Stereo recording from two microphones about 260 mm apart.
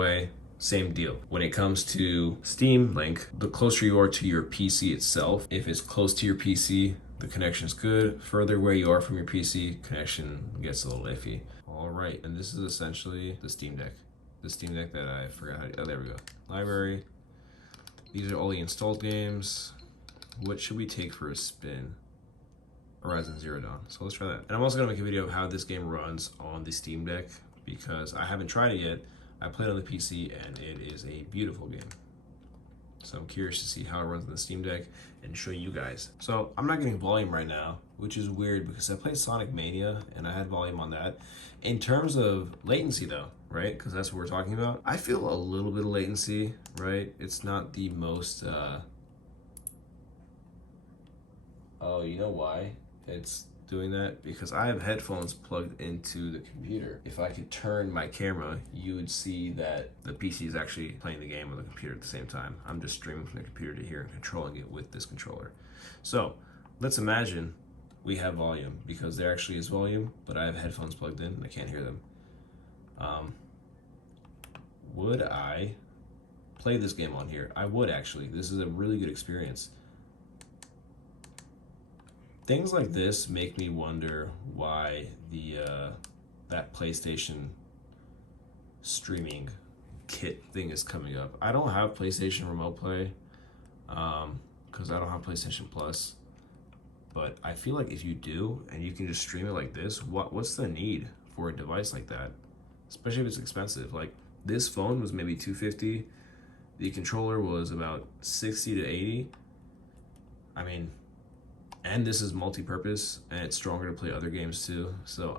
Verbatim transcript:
way, same deal. When it comes to Steam Link, the closer you are to your P C itself, if it's close to your P C, the connection is good. Further away you are from your P C, connection gets a little iffy. All right, and this is essentially the Steam Deck. The Steam Deck that I forgot how to, oh, there we go. Library. These are all the installed games. What should we take for a spin? Horizon Zero Dawn. So let's try that. And I'm also gonna make a video of how this game runs on the Steam Deck because I haven't tried it yet. I played on the P C and it is a beautiful game. So I'm curious to see how it runs on the Steam Deck and show you guys. So I'm not getting volume right now, which is weird because I played Sonic Mania and I had volume on that. In terms of latency though, right? Because that's what we're talking about. I feel a little bit of latency, right? It's not the most, uh... oh, you know why it's doing that? Because I have headphones plugged into the computer. If I could turn my camera, you would see that the P C is actually playing the game on the computer at the same time. I'm just streaming from the computer to here and controlling it with this controller. So let's imagine we have volume because there actually is volume, but I have headphones plugged in and I can't hear them. Um, would I play this game on here? I would actually. This is a really good experience. Things like this make me wonder why the uh, that PlayStation streaming kit thing is coming up. I don't have PlayStation Remote Play um, because I don't have PlayStation Plus. But I feel like if you do and you can just stream it like this, what what's the need for a device like that? Especially if it's expensive. Like this phone was maybe two hundred fifty dollars. The controller was about sixty to eighty. I mean, and this is multi-purpose and it's stronger to play other games too. So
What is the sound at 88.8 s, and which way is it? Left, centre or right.
Speech, left.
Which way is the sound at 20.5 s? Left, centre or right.
Centre.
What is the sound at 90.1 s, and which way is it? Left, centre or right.
Speech, centre.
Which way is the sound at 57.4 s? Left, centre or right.
Centre.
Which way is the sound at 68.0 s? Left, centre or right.
Left.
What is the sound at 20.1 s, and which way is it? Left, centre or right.
Typing, centre.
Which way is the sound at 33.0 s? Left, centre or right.
Centre.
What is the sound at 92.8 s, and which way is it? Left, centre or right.
Speech, centre.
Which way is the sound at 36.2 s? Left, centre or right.
Centre.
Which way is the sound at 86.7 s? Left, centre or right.
Left.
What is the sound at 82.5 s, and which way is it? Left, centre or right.
Speech, left.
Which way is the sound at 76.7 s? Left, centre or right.
Left.